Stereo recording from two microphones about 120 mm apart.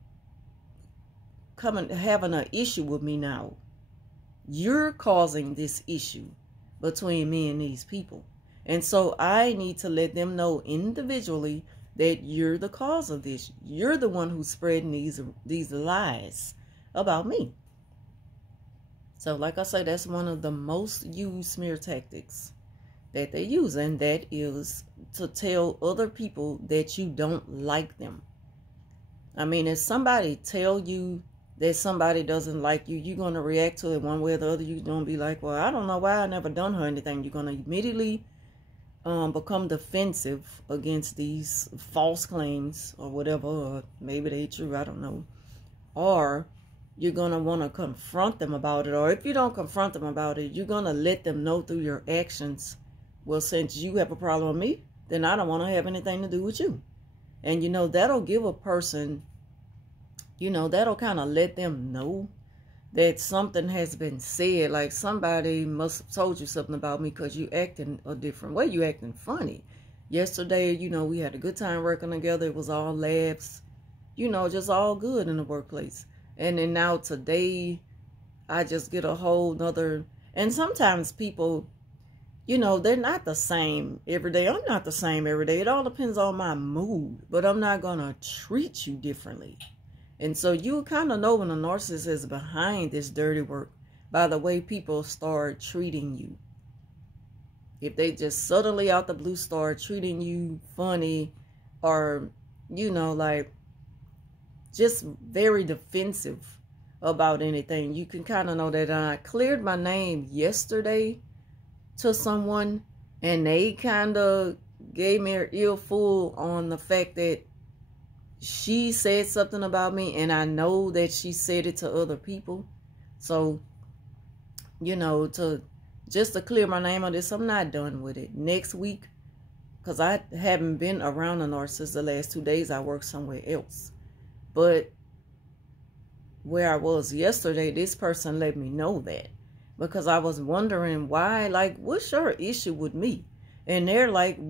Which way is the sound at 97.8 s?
25° right (ahead or behind).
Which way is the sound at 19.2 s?
30° right (ahead or behind).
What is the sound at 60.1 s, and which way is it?
Speech, 30° right (ahead or behind).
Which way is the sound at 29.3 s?
35° right (ahead or behind).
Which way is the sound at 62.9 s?
30° right (ahead or behind).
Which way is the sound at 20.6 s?
25° right (ahead or behind).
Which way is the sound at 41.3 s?
25° right (ahead or behind).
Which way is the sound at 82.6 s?
30° right (ahead or behind).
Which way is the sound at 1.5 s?
30° right (ahead or behind).